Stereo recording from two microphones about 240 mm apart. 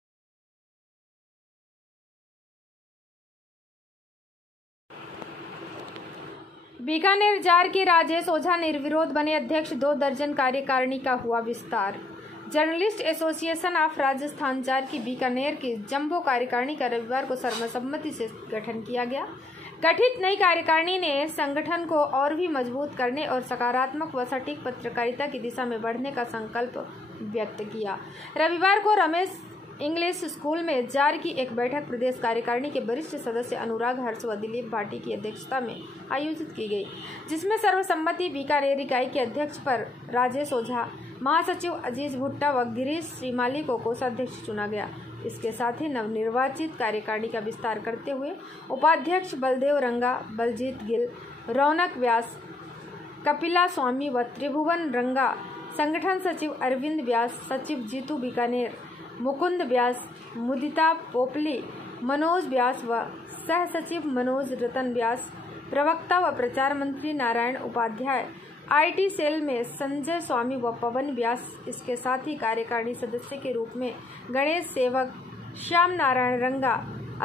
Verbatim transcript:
Bikaner jar के राजेश ओझा निर्विरोध बने अध्यक्ष। दो दर्जन कार्यकारिणी का हुआ विस्तार। Journalist association of Rajasthan jar की बीकानेर की जंबो कार्यकारिणी का रविवार को सर्वसम्मति से गठन किया गया। गठित नई कार्यकारिणी ने संगठन को और भी मजबूत करने और सकारात्मक व सटीक पत्रकारिता की दिशा में बढ़ने का संकल्प व्यक्त किया। रविवार को रमेश इंग्लिश स्कूल में जार की एक बैठक प्रदेश कार्यकारिणी के वरिष्ठ सदस्य अनुराग हर्ष व दिलीप भाटी की अध्यक्षता में आयोजित की गई, जिसमें सर्वसम्मति बीकानेर इकाई के अध्यक्ष पर राजेश ओझा, महासचिव अजीज भुट्टा व गिरीश श्रीमाली को कोषाध्यक्ष चुना गया। इसके साथ ही नवनिर्वाचित कार्यकारिणी का विस्तार करते हुए उपाध्यक्ष बलदेव रंगा, बलजीत गिल, रौनक व्यास, कपिला स्वामी व त्रिभुवन रंगा, संगठन सचिव अरविंद व्यास, सचिव जीतू बीकानेर, मुकुंद व्यास, मुदिता पोपली, मनोज व्यास व सह सचिव मनोज रतन व्यास, प्रवक्ता व प्रचार मंत्री नारायण उपाध्याय, आईटी सेल में संजय स्वामी व पवन व्यास। इसके साथ ही कार्यकारिणी सदस्य के रूप में गणेश सेवक, श्याम नारायण रंगा,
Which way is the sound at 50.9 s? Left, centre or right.
Left.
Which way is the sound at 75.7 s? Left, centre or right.
Centre.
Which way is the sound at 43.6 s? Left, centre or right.
Centre.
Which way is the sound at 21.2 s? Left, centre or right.
Centre.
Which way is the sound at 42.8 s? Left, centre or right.
Left.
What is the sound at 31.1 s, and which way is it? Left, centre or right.
A woman's voice, left.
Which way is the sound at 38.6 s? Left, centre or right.
Left.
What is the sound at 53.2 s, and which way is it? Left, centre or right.
A woman's voice, centre.